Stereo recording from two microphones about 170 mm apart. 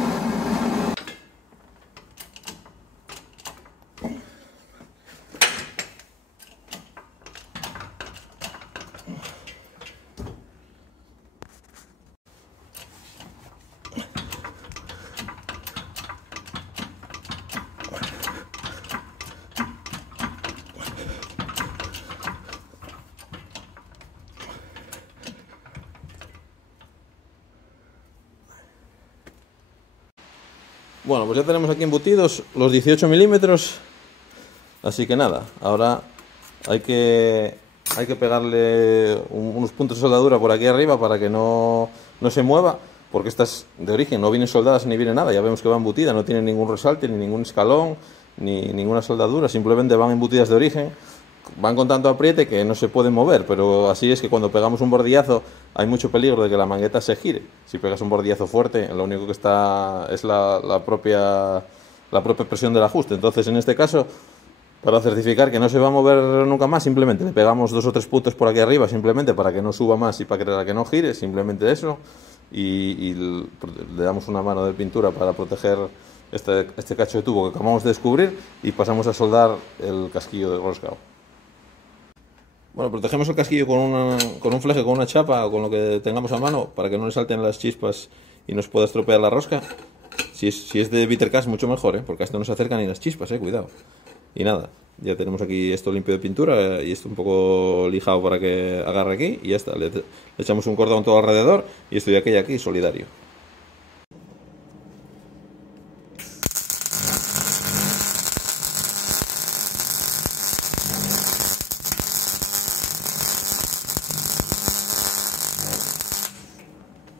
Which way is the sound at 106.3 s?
15° right (ahead or behind).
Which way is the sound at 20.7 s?
40° right (ahead or behind).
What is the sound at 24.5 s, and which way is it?
Mechanisms, 65° right (ahead or behind).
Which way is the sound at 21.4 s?
20° right (ahead or behind).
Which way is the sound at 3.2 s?
5° right (ahead or behind).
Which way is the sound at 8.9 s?
35° right (ahead or behind).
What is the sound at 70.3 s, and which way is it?
Speech, 25° left (ahead or behind).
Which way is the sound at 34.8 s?
25° left (ahead or behind).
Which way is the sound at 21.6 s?
35° right (ahead or behind).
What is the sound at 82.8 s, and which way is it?
Speech, 35° right (ahead or behind).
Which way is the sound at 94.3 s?
30° right (ahead or behind).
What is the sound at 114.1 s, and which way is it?
Mains hum, 20° right (ahead or behind).